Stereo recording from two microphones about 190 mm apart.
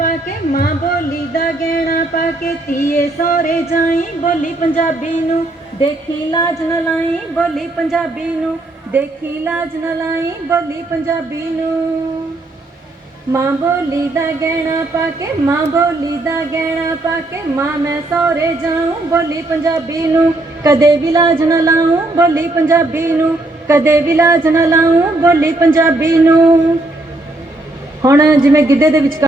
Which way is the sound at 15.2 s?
15° right (ahead or behind).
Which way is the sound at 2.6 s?
50° left (ahead or behind).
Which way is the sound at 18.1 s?
15° right (ahead or behind).